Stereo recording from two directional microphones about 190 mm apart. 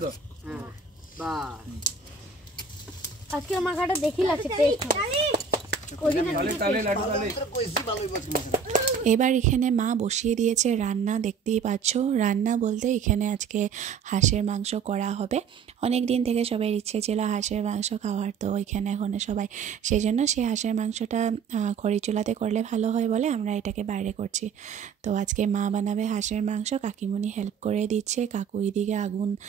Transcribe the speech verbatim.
বাহ আজকে আমার ঘাটা দেখি লাগছে টেস্ট এবার এখানে মা বসিয়ে দিয়েছে রান্না দেখতেই পাচ্ছ রান্না বলতে এখানে আজকে হাঁসের মাংস করা হবে অনেক দিন থেকে সবাই ইচ্ছে ছিল হাঁসের মাংস খাওয়ার তো এখানে এখন সবাই সেই জন্য সেই হাঁসের মাংসটা খড়ি চুলাতে করলে ভালো হয় বলে আমরা এটাকে বাইরে করছি তো আজকে মা বানাবে হাঁসের মাংস কাকিমুনি হেল্প করে দিচ্ছে কাকু এদিকে আগুন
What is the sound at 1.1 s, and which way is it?
Speech, 5° right (ahead or behind).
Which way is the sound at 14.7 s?
35° right (ahead or behind).